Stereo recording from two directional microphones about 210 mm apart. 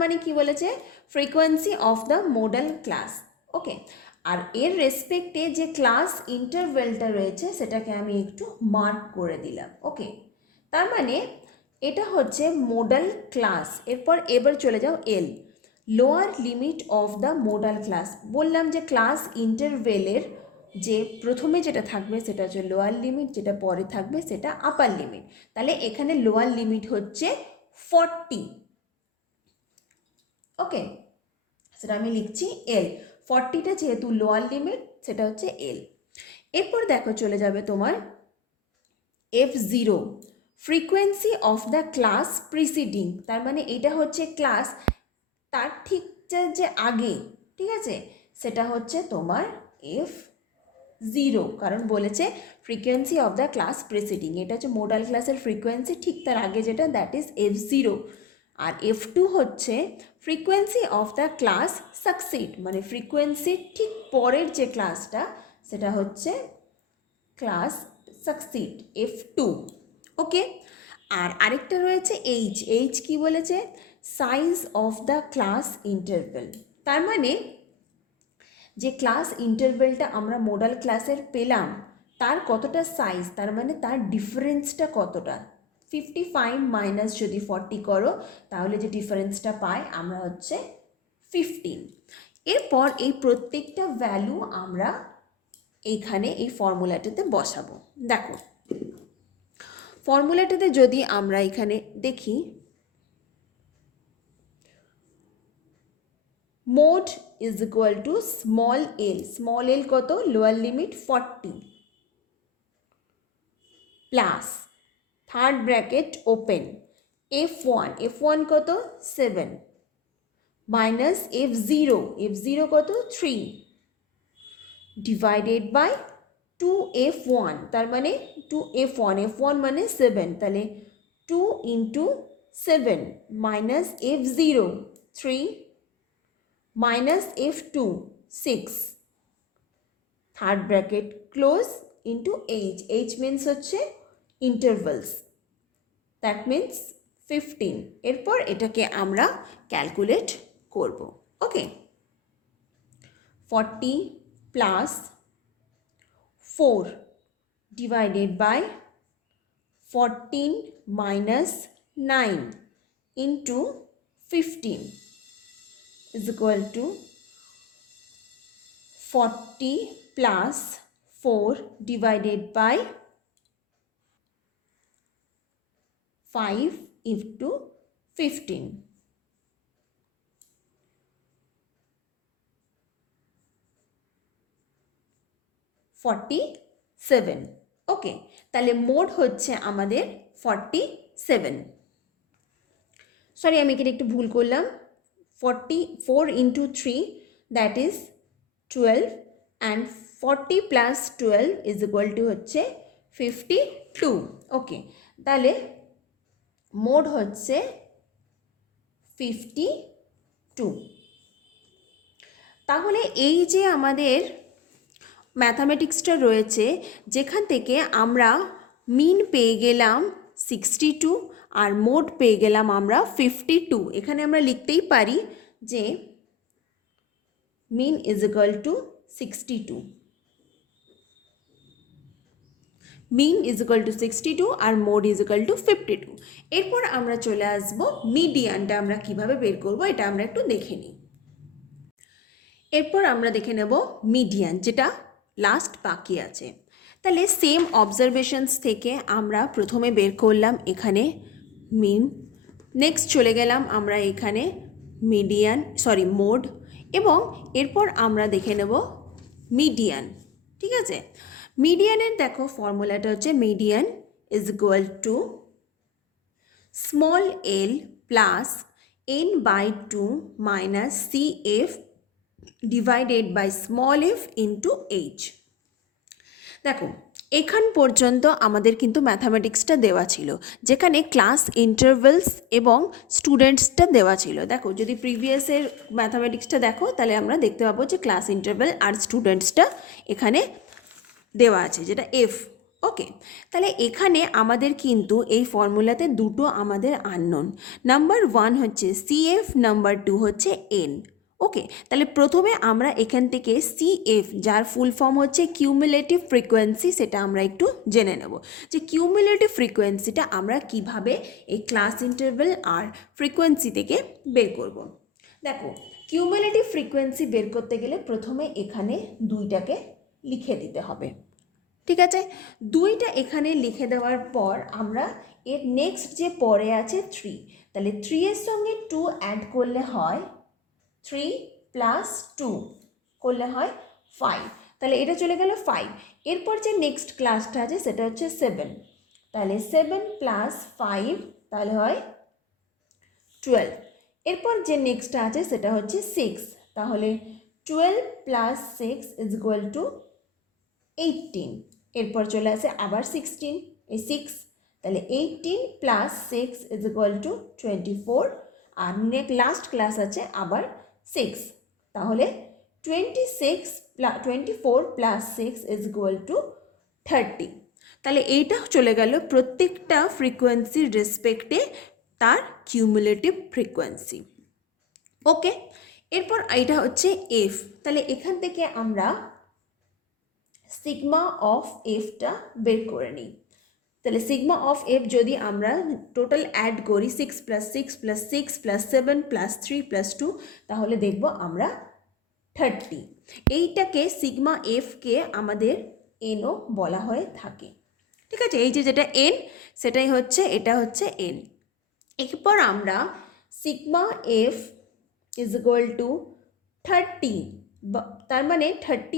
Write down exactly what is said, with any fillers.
মানে কি বলেছে frequency of the modal class. ওকে, আর এর রেসপেক্টে যে ক্লাস ইন্টারভেলটা রয়েছে সেটাকে আমি একটু মার্ক করে দিলাম। ওকে, তার মানে এটা হচ্ছে মোডাল ক্লাস। এরপর এবার চলে যাও এল, lower limit of the modal class. বললাম যে ক্লাস ইন্টারভেলের যে প্রথমে যেটা থাকবে সেটা হচ্ছে লোয়ার লিমিট, যেটা পরে থাকবে সেটা আপার লিমিট। তাহলে এখানে লোয়ার লিমিট হচ্ছে ফর্টি। ওকে, সেটা আমি লিখছি এল, ফর্টিটা যেহেতু লোয়ার লিমিট সেটা হচ্ছে এল। এরপর দেখো চলে যাবে তোমার F zero, frequency of the class preceding. তার মানে এটা হচ্ছে ক্লাস তার ঠিক যে আগে, ঠিক আছে, সেটা হচ্ছে তোমার এফ জিরো, কারণ বলেছে frequency of the class preceding. এটা হচ্ছে মোডাল ক্লাসের ফ্রিকোয়েন্সি, ঠিক তার আগে যেটা that is F zero. R F two হচ্ছে frequency of the class succeed, মানে ফ্রিকোয়েন্সির ঠিক পরের যে ক্লাসটা সেটা হচ্ছে ক্লাস সাকসিড এফ টু। ওকে, আর আরেকটা রয়েছে এইচ। এইচ কি বলেছে size of the class interval. তার মানে যে ক্লাস ইন্টারভেলটা আমরা মোডাল ক্লাসের পেলাম তার কতটা সাইজ, তার মানে তার ডিফারেন্সটা কতটা। ফিফটি ফাইভ মাইনাস যদি ফর্টি করো তাহলে যে ডিফারেন্সটা পাই আমরা হচ্ছে ফিফটিন। এরপর এই প্রত্যেকটা ভ্যালু আমরা এইখানে এই ফর্মুলাটাতে বসাবো। দেখো ফর্মুলাটাতে যদি আমরা এখানে দেখি, mode is equal to small L, small এল কত, lower limit forty, plus third bracket open F one, F one কত seven, minus F zero, F zero কত three, divided by two F one, তার মানে two F one, F one মানে seven, তাহলে two into seven minus F zero three, minus F two six, third bracket close, into H, H means হচ্ছে intervals, that means fifteen. এরপর এটাকে আমরা calculate করব। ওকে, forty plus four divided by fourteen minus nine into fifteen is equal to forty plus four divided by five into fifteen. forty-seven. ওকে, তাহলে mode হচ্ছে আমাদের forty seven. Sorry আমি এখানে একটু ভুল করলাম, forty-four into three that is twelve and forty plus twelve is equal to হচ্ছে fifty-two. ওকে, তাহলে মোড হচ্ছে ফিফটি টু। তাহলে এই যে আমাদের ম্যাথামেটিক্সটা রয়েছে, যেখান থেকে আমরা মিন পেয়ে গেলাম সিক্সটি টু আর মোড পেয়ে গেলাম আমরা ফিফটি টু। এখানে আমরা লিখতেই পারি যে মিন is equal to sixty two, mean is equal to sixty two R mode is equal to fifty two. এরপর আমরা চলে আসব মিডিয়ানটা আমরা কিভাবে বের করব, এটা আমরা একটু দেখে নিই। এরপর আমরা দেখে নেব মিডিয়ান, যেটা লাস্ট বাকি আছে। তাহলে সেম অবজারভেশনস থেকে আমরা প্রথমে বের করলাম এখানে মিন, নেক্সট চলে গেলাম আমরা এখানে মিডিয়ান সরি মোড, এবং এরপর আমরা দেখে নেব মিডিয়ান। ঠিক আছে, মিডিয়ানের দেখো ফর্মুলাটা হচ্ছে median is equal to small L plus N by two minus C F divided by small F into H. দেখো এখান পর্যন্ত আমাদের কিন্তু ম্যাথামেটিক্সটা দেওয়া ছিল, যেখানে ক্লাস ইন্টারভেলস এবং স্টুডেন্টসটা দেওয়া ছিল। দেখো যদি প্রিভিয়াসের ম্যাথামেটিক্সটা দেখো তাহলে আমরা দেখতে পাবো যে ক্লাস ইন্টারভেল আর স্টুডেন্টসটা এখানে দেওয়া আছে, যেটা এফ। ওকে, তাহলে এখানে আমাদের কিন্তু এই ফর্মুলাতে দুটো আমাদের আননোন, নাম্বার ওয়ান হচ্ছে সি এফ, নাম্বার টু হচ্ছে এন। ওকে, তাহলে প্রথমে আমরা এখান থেকে সি এফ, যার ফুল ফর্ম হচ্ছে কিউমুলেটিভ ফ্রিকোয়েন্সি, সেটা আমরা একটু জেনে নেব যে কিউমুলেটিভ ফ্রিকোয়েন্সিটা আমরা কিভাবে এই ক্লাস ইন্টারভেল আর ফ্রিকোয়েন্সি থেকে বের করব। দেখো কিউমুলেটিভ ফ্রিকোয়েন্সি বের করতে গেলে প্রথমে এখানে দুইটাকে লিখে দিতে হবে। ঠিক আছে, দুইটা এখানে লিখে দেওয়ার পর আমরা এর নেক্সট যে পরে আছে থ্রি, তাহলে থ্রি এর সঙ্গে টু অ্যাড করলে হয় থ্রি প্লাস টু করলে হয় ফাইভ, তাহলে এটা চলে গেল ফাইভ। এরপর যে নেক্সট ক্লাসটা আছে সেটা হচ্ছে সেভেন, তাহলে সেভেন প্লাস ফাইভ তাহলে হয় টুয়েলভ। এরপর যে নেক্সটটা আছে সেটা হচ্ছে সিক্স, তাহলে twelve plus six is equal to eighteen. এরপর চলে আসে আবার সিক্সটিন, এই সিক্স, তাহলে eighteen plus six is equal to twenty four. R next last class আছে আবার সিক্স, তাহলে twenty six plus twenty four plus six is equal to thirty. তাহলে এইটা চলে গেল প্রত্যেকটা ফ্রিকোয়েন্সির রেসপেক্টে তার কিউমুলেটিভ ফ্রিকোয়েন্সি। ওকে, এরপর এটা হচ্ছে এফ, তাহলে এখান থেকে আমরা সিগমা অফ এফটা বের করে নিই। তাহলে সিগমা অফ এফ যদি আমরা টোটাল অ্যাড করি six plus six plus six plus seven plus three plus two, তাহলে দেখব আমরা থার্টি। এইটাকে সিগমা এফকে আমাদের এনও বলা হয়ে থাকে। ঠিক আছে, এই যে যেটা এন সেটাই হচ্ছে, এটা হচ্ছে এন। এরপর আমরা sigma F is equal to thirty, তার মানে থার্টি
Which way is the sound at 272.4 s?
50° left (ahead or behind).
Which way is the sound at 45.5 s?
45° left (ahead or behind).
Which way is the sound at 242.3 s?
50° left (ahead or behind).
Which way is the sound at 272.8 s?
50° left (ahead or behind).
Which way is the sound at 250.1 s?
45° left (ahead or behind).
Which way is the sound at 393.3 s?
50° left (ahead or behind).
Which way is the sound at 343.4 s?
40° left (ahead or behind).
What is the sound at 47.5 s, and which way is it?
A woman's voice, 45° left (ahead or behind).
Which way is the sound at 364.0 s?
35° left (ahead or behind).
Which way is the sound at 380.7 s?
35° left (ahead or behind).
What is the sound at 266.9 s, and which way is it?
A woman's voice, 50° left (ahead or behind).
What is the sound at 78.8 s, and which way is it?
A woman's voice, 50° left (ahead or behind).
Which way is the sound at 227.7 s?
50° left (ahead or behind).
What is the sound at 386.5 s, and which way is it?
A woman's voice, 50° left (ahead or behind).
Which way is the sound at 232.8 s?
50° left (ahead or behind).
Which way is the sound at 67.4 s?
45° left (ahead or behind).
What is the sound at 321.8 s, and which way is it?
A woman's voice, 50° left (ahead or behind).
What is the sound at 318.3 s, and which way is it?
A woman's voice, 35° left (ahead or behind).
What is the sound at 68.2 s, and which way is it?
A woman's voice, 45° left (ahead or behind).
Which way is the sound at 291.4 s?
55° left (ahead or behind).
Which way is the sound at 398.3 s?
50° left (ahead or behind).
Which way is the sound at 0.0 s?
45° left (ahead or behind).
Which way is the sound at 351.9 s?
35° left (ahead or behind).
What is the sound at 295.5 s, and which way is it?
A woman's voice, 40° left (ahead or behind).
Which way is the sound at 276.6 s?
50° left (ahead or behind).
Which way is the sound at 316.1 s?
45° left (ahead or behind).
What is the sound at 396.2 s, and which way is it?
A woman's voice, 35° left (ahead or behind).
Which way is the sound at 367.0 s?
45° left (ahead or behind).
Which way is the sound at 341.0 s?
35° left (ahead or behind).